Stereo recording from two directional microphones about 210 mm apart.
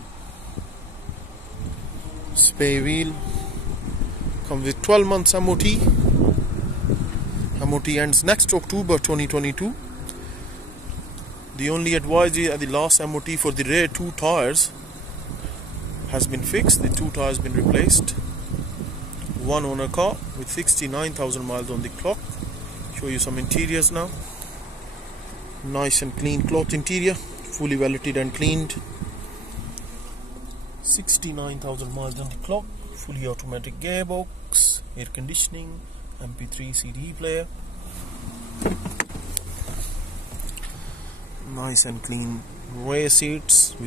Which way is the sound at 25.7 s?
Centre (ahead or behind).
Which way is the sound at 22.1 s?
Centre (ahead or behind).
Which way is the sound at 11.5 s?
5° left (ahead or behind).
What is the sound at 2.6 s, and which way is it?
Speech, 5° left (ahead or behind).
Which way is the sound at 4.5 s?
Centre (ahead or behind).